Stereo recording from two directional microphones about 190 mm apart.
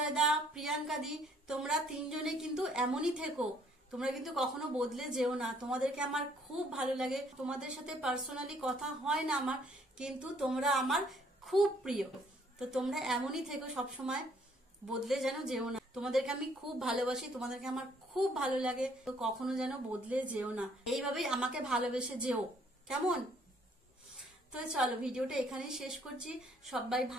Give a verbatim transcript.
দা, প্রিয়াঙ্কা দি, তোমরা তিনজনে কিন্তু এমনই থেকো, তোমরা কিন্তু কখনো বদলে যেও না। তোমাদেরকে আমার খুব ভালো লাগে, তোমাদের সাথে পার্সোনালি কথা হয় না আমার, কিন্তু তোমরা আমার খুব প্রিয়। তো তোমরা এমনই থেকো সবসময়, বদলে যেন যেও না। তোমাদেরকে আমি খুব ভালোবাসি, তোমাদেরকে আমার খুব ভালো লাগে, তো কখনো যেন বদলে যেও না, এইভাবেই আমাকে ভালোবেসে যেও, কেমন? তো চলো ভিডিওটা এখানেই শেষ করছি। সবাই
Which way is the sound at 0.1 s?
Centre (ahead or behind).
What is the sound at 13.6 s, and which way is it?
A woman's voice, 5° right (ahead or behind).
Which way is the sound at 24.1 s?
5° right (ahead or behind).